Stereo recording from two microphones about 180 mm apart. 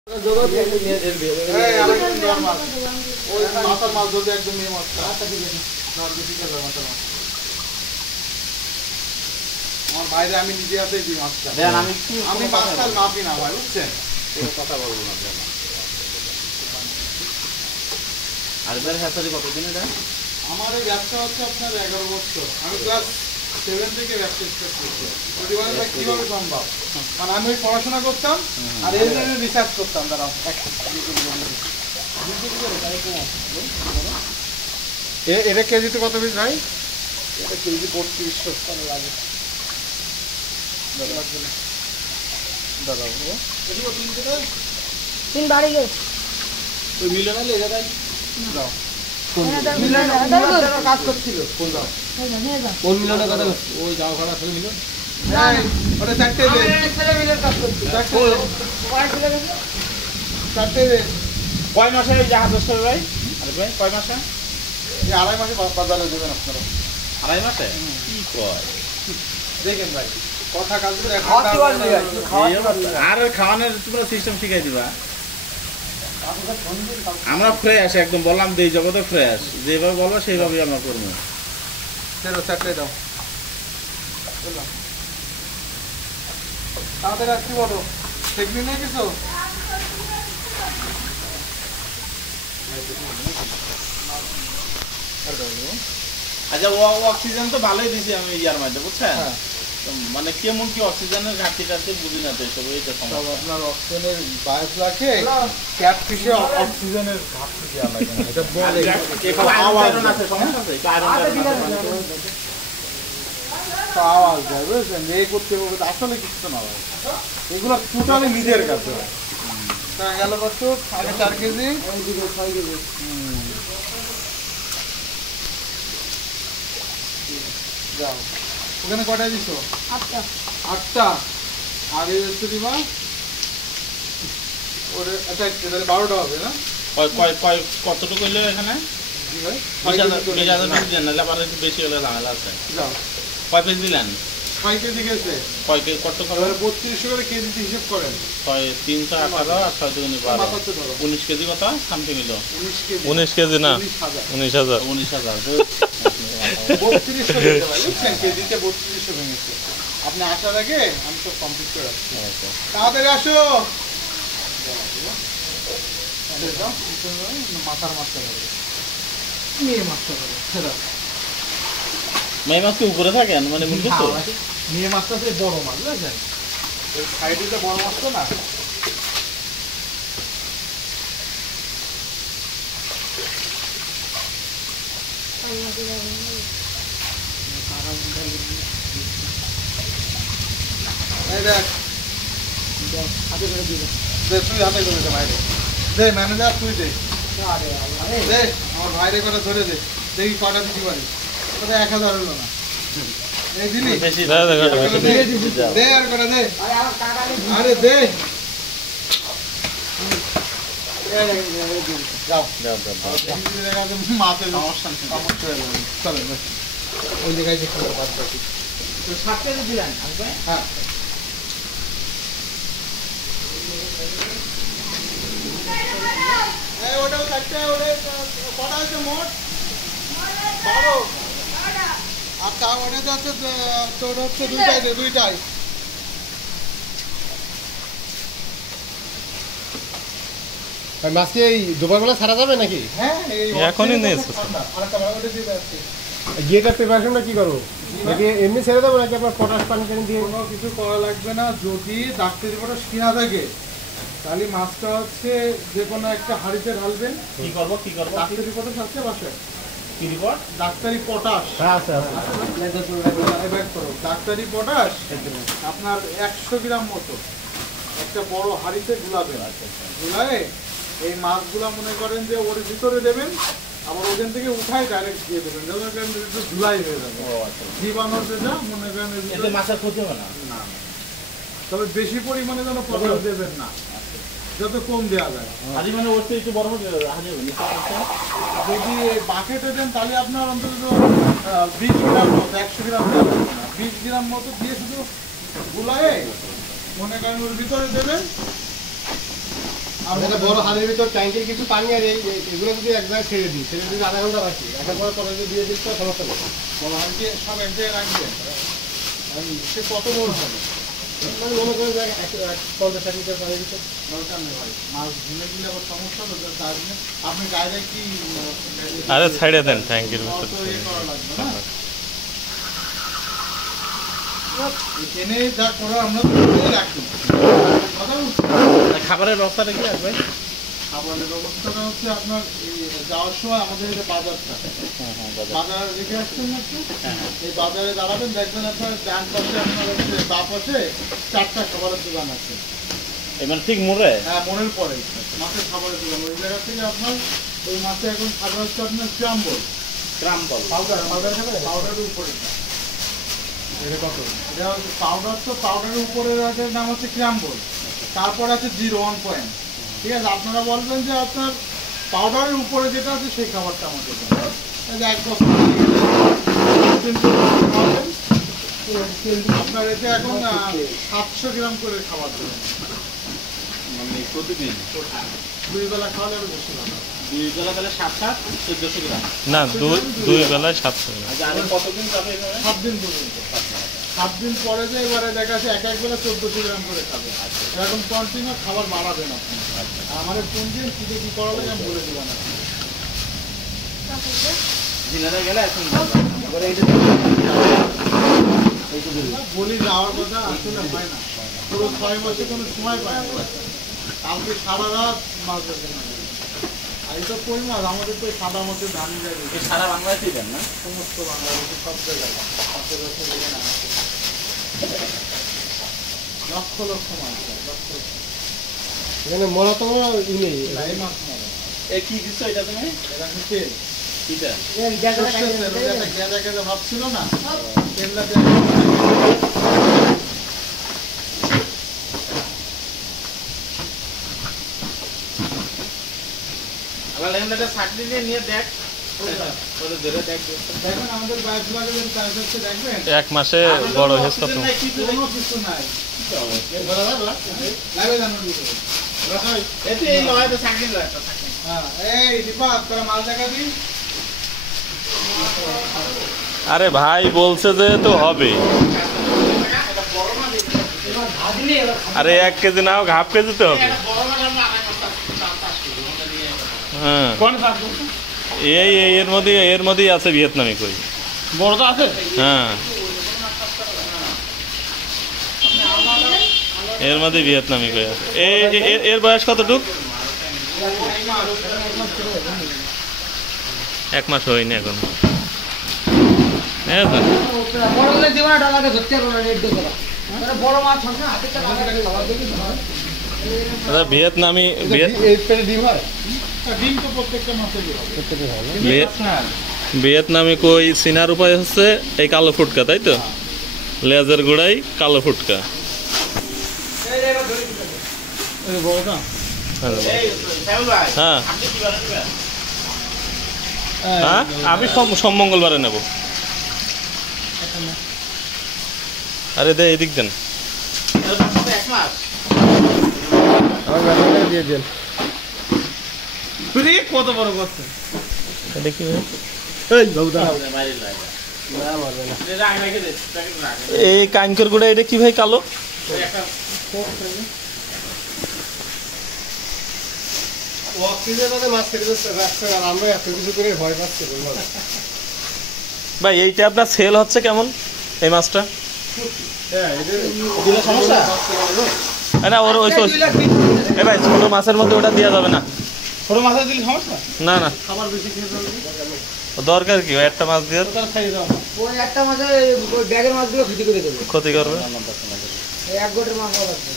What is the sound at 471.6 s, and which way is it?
Speech, 40° right (ahead or behind).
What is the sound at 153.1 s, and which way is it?
Speech, 5° left (ahead or behind).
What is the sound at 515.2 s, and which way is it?
Speech, 5° right (ahead or behind).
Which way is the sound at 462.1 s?
10° right (ahead or behind).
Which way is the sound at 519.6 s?
15° right (ahead or behind).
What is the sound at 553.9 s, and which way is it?
Speech, 15° right (ahead or behind).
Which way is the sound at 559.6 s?
Centre (ahead or behind).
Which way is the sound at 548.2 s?
15° right (ahead or behind).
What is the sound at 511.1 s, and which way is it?
Speech, 10° right (ahead or behind).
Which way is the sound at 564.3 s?
5° right (ahead or behind).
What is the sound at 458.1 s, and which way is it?
Speech, 10° right (ahead or behind).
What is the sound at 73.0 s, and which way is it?
Speech, 60° left (ahead or behind).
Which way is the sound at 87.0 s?
5° left (ahead or behind).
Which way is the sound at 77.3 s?
65° left (ahead or behind).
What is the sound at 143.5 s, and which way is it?
Speech, 30° left (ahead or behind).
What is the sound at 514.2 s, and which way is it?
Speech, 15° left (ahead or behind).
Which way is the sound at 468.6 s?
10° right (ahead or behind).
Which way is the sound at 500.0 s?
5° right (ahead or behind).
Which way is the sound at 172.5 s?
35° left (ahead or behind).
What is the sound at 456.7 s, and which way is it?
Speech, 20° right (ahead or behind).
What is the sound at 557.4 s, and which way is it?
Speech, 5° right (ahead or behind).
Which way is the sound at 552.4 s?
Centre (ahead or behind).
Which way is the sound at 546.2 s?
20° right (ahead or behind).